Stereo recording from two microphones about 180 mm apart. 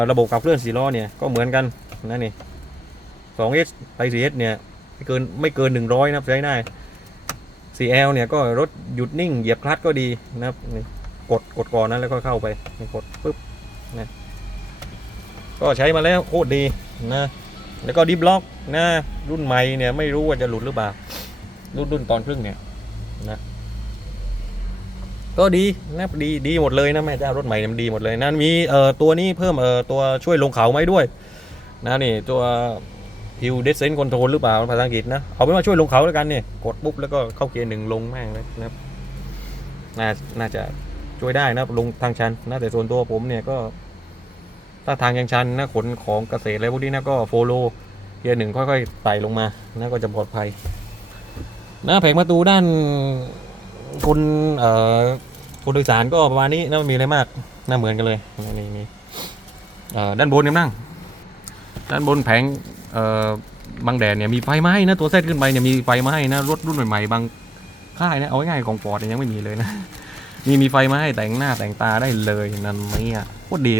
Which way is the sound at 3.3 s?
10° right (ahead or behind).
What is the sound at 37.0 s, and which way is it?
Speech, centre (ahead or behind).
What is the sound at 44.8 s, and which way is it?
Speech, 5° right (ahead or behind).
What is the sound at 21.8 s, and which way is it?
Speech, 35° left (ahead or behind).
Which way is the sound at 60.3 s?
5° right (ahead or behind).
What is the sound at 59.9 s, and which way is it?
Speech, 30° right (ahead or behind).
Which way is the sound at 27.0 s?
15° right (ahead or behind).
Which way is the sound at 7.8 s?
10° right (ahead or behind).